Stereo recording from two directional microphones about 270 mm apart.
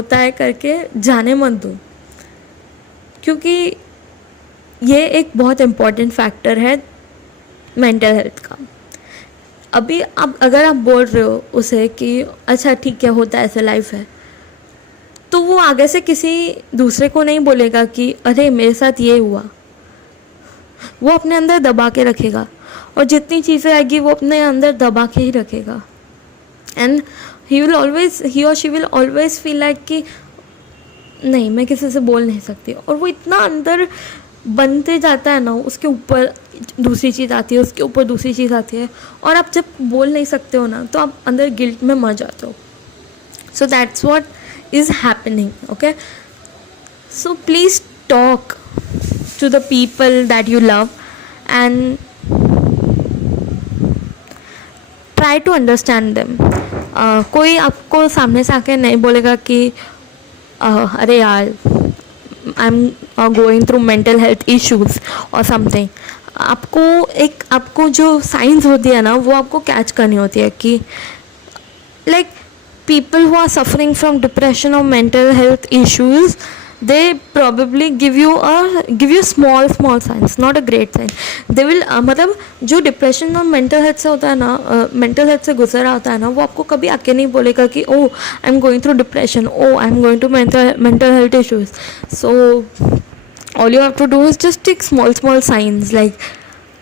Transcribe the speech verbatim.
होता है करके जाने मत दो, क्योंकि ये एक बहुत इम्पॉर्टेंट फैक्टर है मेंटल हेल्थ का। अभी आप अगर आप बोल रहे हो उसे कि अच्छा ठीक है होता है ऐसे, लाइफ है, तो वो आगे से किसी दूसरे को नहीं बोलेगा कि अरे मेरे साथ ये हुआ। वो अपने अंदर दबा के रखेगा, और जितनी चीज़ें आएगी वो अपने अंदर दबा के ही रखेगा। एंड ही विल ऑलवेज ही और she will always feel like कि नहीं मैं किसी से बोल नहीं सकती, और वो इतना अंदर बनते जाता है ना, उसके ऊपर दूसरी चीज़ आती है, उसके ऊपर दूसरी चीज़ आती है, और आप जब बोल नहीं सकते हो ना तो आप अंदर गिल्ट में मर जाते हो। So that's what is happening, okay. So please talk to the people that you love and try to understand them. कोई आपको सामने से आके नहीं बोलेगा कि uh, अरे यार I am going through mental health issues और समथिंग। आपको एक आपको जो साइंस होती है ना वो आपको कैच करनी होती है कि like people who are suffering from depression और mental health issues, they probably give you a give you small small signs, not a great sign. They will uh, मतलब जो डिप्रेशन और मेंटल हेल्थ से होता है ना, मेंटल uh, हेल्थ से गुजर रहा होता है ना, वो आपको कभी आके नहीं बोलेगा कि ओ I am going through depression, O I am going to mental mental health issues. So all you have to do is just take small small signs like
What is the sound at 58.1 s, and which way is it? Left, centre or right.
A woman's voice, left.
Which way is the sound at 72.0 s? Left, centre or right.
Left.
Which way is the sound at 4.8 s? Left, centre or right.
Left.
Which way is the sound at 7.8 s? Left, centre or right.
Left.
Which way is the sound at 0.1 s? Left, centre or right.
Left.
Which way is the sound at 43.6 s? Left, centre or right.
Left.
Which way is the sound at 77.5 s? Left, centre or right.
Left.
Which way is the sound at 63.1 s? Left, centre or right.
Left.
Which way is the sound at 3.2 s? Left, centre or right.
Left.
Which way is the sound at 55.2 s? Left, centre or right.
Left.